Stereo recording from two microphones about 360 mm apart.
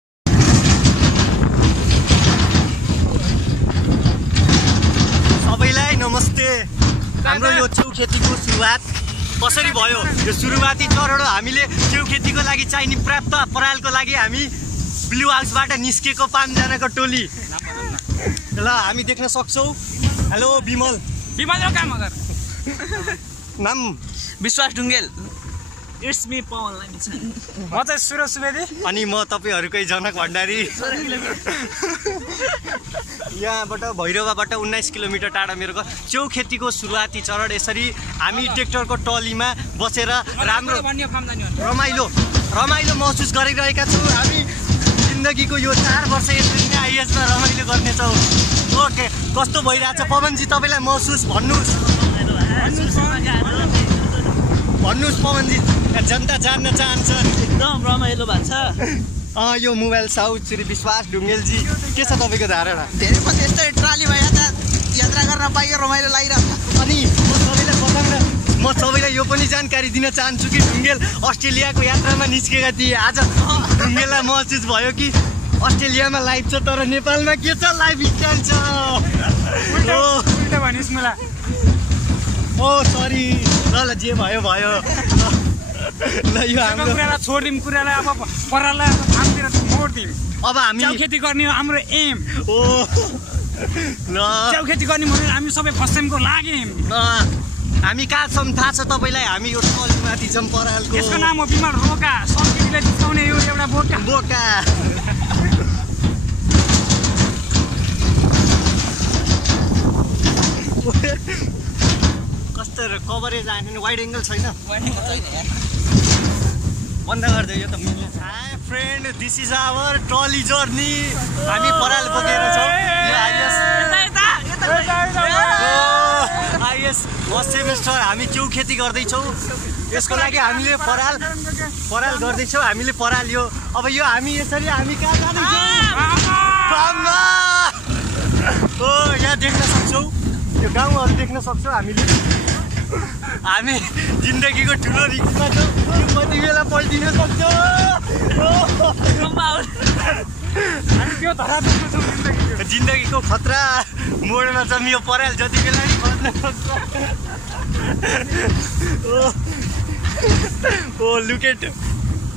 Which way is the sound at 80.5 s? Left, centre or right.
Centre.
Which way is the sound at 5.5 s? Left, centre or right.
Centre.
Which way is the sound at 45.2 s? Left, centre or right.
Centre.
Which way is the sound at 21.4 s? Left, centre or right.
Centre.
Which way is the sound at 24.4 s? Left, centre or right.
Centre.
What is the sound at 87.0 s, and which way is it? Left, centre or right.
Speech, centre.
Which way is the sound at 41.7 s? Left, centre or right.
Centre.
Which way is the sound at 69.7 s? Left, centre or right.
Centre.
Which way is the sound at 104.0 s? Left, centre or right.
Centre.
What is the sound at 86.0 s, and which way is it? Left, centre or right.
A man's voice, centre.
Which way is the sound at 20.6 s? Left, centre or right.
Centre.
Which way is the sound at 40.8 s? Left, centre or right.
Right.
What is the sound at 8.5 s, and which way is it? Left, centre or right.
Speech, centre.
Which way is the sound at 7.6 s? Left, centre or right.
Right.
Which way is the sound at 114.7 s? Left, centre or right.
Centre.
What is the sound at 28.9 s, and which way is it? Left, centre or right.
Speech, centre.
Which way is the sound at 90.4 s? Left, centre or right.
Centre.